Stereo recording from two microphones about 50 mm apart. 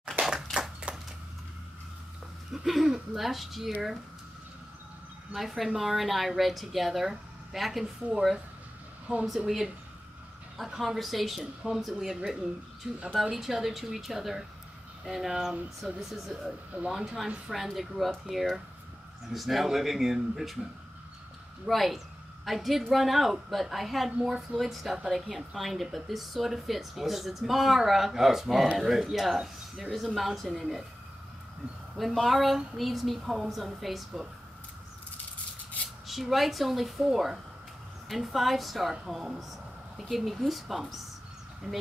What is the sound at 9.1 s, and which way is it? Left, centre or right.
Speech, right.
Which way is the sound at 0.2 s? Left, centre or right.
Centre.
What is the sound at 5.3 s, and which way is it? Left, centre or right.
Speech, centre.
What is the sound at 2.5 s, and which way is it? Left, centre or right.
Speech, centre.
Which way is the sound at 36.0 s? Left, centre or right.
Centre.